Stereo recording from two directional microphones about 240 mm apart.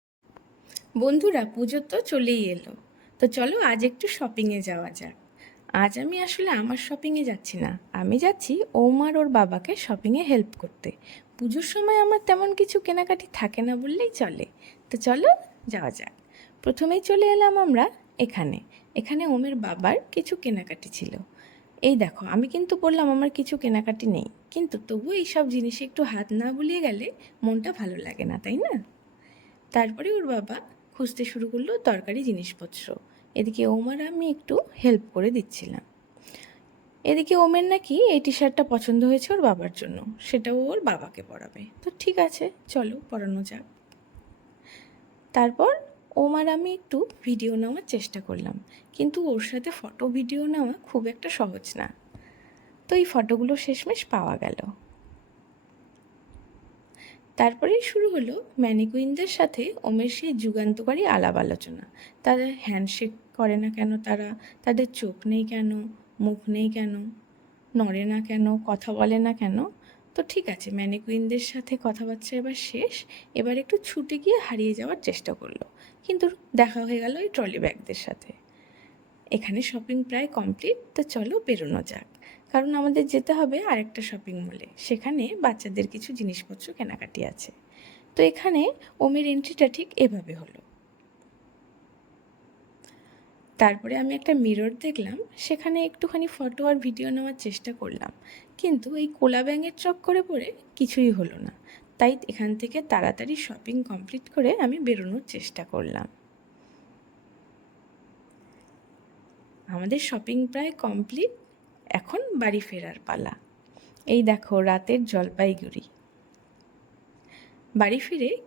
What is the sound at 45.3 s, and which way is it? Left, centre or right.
A woman's voice, right.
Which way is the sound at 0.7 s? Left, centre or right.
Right.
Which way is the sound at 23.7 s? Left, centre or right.
Right.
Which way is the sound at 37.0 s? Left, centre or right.
Right.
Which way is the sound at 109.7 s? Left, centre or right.
Right.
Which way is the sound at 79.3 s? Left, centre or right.
Right.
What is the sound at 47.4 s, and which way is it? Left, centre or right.
A woman's voice, right.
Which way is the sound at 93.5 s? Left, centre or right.
Right.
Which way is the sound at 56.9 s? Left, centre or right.
Right.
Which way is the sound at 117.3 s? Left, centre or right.
Right.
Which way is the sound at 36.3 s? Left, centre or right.
Right.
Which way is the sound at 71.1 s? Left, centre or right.
Right.